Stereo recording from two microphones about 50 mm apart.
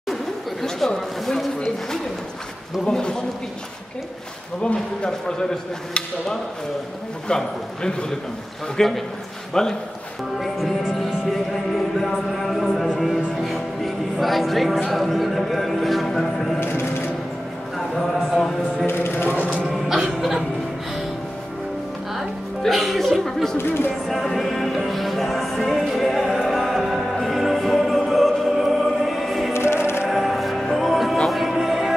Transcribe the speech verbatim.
Ну что, мы не здесь будем, мы vamos beach, ok? Nós vamos ficar fazer esta entrevista lá uh, no campo, dentro do campo, ok? Okay. Vale? Vai, gente! Ai, tem isso pra ver subir.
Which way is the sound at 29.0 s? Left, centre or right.
Centre.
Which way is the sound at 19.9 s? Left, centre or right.
Centre.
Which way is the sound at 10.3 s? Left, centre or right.
Centre.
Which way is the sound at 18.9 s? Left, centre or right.
Left.